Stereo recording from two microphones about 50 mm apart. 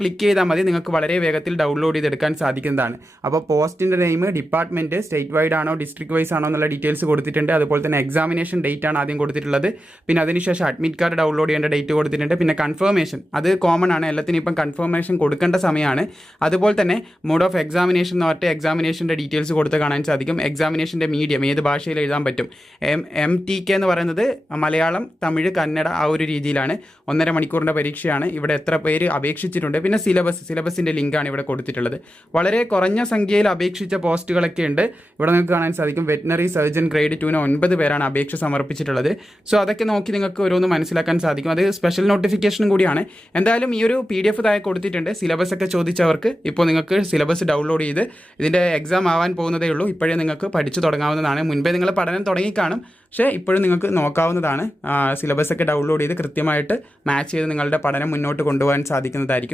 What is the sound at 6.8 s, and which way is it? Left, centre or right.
Speech, right.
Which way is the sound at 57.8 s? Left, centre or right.
Left.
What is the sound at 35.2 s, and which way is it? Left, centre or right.
Speech, right.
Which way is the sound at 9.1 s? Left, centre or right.
Centre.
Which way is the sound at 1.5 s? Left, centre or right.
Centre.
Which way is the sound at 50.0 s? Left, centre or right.
Centre.